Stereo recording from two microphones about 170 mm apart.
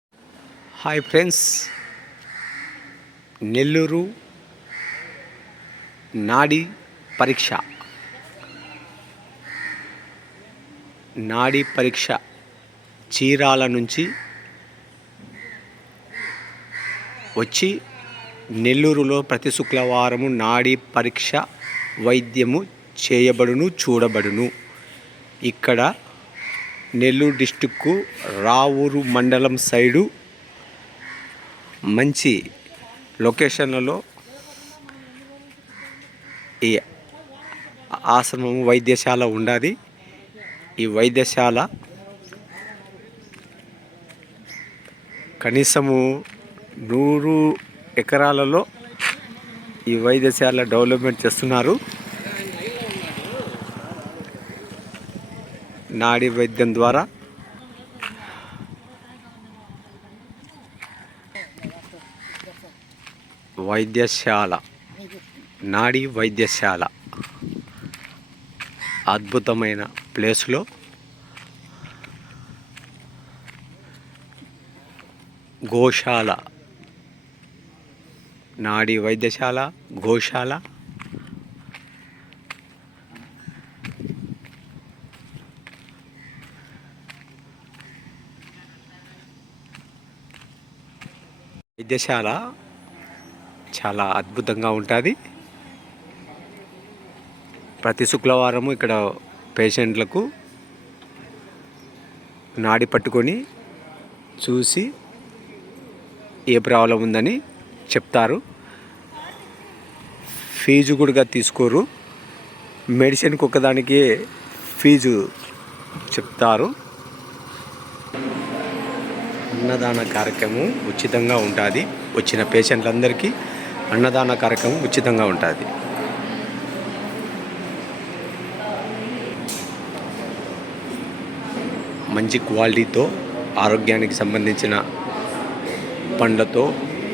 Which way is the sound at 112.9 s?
10° left (ahead or behind).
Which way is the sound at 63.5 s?
Centre (ahead or behind).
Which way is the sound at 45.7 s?
Centre (ahead or behind).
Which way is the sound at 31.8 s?
Centre (ahead or behind).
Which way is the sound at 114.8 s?
15° left (ahead or behind).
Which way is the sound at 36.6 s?
Centre (ahead or behind).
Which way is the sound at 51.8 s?
50° left (ahead or behind).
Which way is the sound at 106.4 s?
10° left (ahead or behind).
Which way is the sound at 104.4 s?
30° left (ahead or behind).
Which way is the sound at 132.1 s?
Centre (ahead or behind).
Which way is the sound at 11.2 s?
5° left (ahead or behind).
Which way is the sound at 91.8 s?
Centre (ahead or behind).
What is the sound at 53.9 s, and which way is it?
Vehicle, 20° right (ahead or behind).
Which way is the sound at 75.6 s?
Centre (ahead or behind).